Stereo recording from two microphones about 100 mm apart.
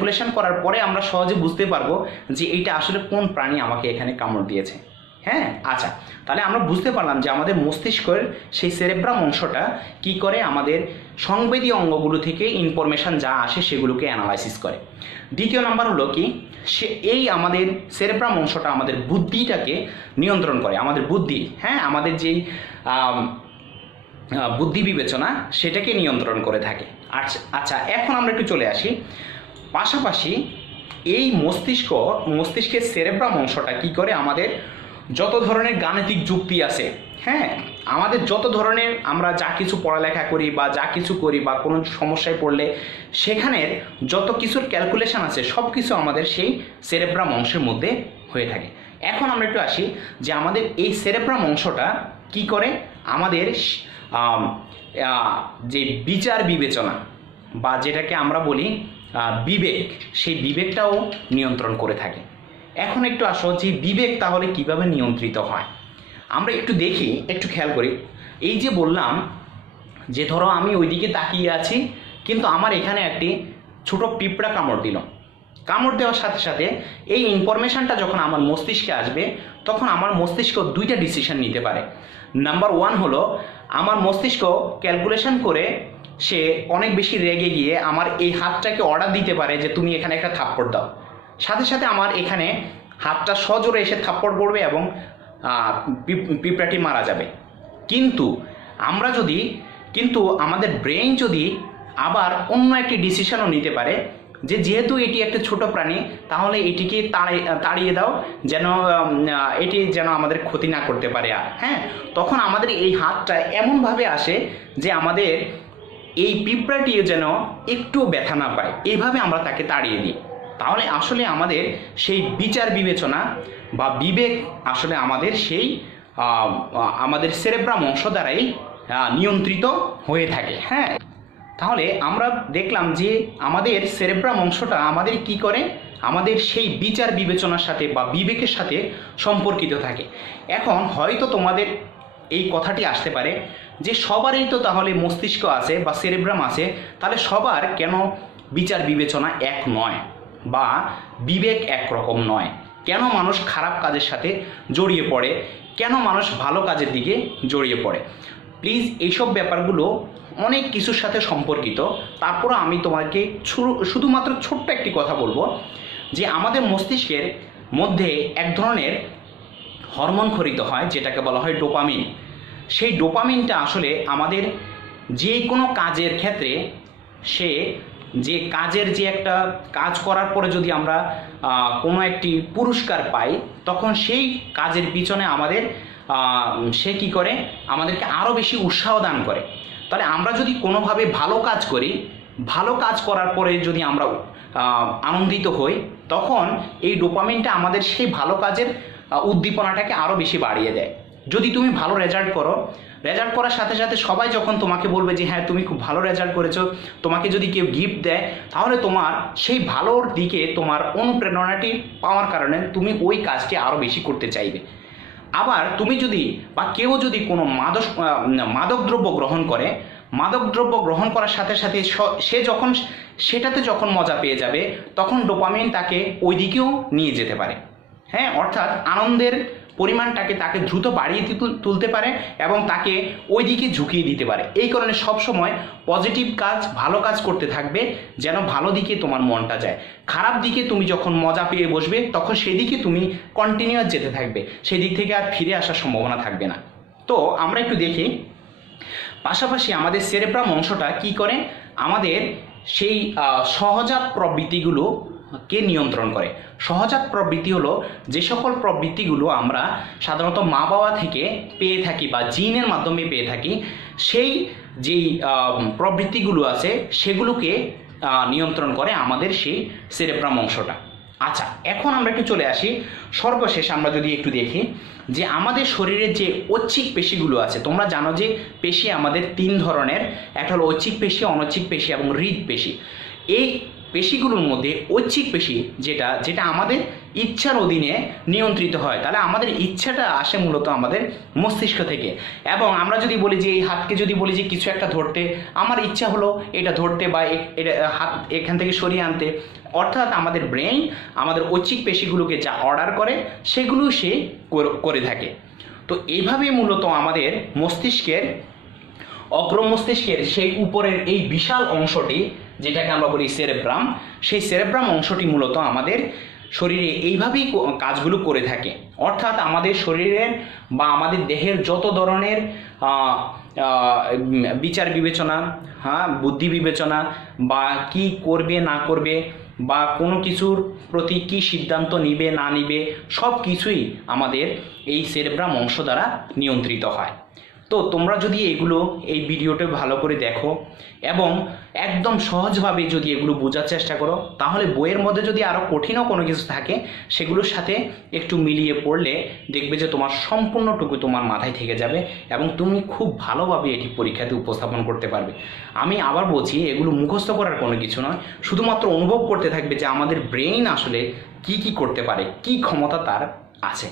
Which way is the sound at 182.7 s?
35° left (ahead or behind).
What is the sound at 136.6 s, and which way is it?
A man's voice, 35° left (ahead or behind).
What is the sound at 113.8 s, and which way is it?
Speech, 30° left (ahead or behind).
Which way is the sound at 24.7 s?
30° left (ahead or behind).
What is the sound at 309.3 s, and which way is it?
Speech, 30° left (ahead or behind).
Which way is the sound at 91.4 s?
35° left (ahead or behind).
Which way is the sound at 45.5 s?
30° left (ahead or behind).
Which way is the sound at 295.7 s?
40° left (ahead or behind).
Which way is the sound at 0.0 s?
35° left (ahead or behind).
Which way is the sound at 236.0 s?
40° left (ahead or behind).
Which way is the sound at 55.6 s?
35° left (ahead or behind).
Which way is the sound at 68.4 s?
35° left (ahead or behind).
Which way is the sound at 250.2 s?
35° left (ahead or behind).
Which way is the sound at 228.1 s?
35° left (ahead or behind).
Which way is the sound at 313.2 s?
35° left (ahead or behind).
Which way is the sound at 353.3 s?
35° left (ahead or behind).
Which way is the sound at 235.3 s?
25° left (ahead or behind).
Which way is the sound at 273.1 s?
25° left (ahead or behind).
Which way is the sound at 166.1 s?
30° left (ahead or behind).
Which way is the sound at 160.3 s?
35° left (ahead or behind).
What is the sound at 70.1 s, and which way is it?
Speech, 35° left (ahead or behind).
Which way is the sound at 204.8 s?
35° left (ahead or behind).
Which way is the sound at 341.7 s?
35° left (ahead or behind).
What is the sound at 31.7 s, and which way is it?
Speech, 35° left (ahead or behind).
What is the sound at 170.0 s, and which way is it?
Speech, 35° left (ahead or behind).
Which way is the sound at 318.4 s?
35° left (ahead or behind).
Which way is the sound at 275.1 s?
35° left (ahead or behind).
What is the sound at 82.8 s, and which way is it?
Speech, 40° left (ahead or behind).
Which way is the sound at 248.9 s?
35° left (ahead or behind).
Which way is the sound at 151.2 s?
35° left (ahead or behind).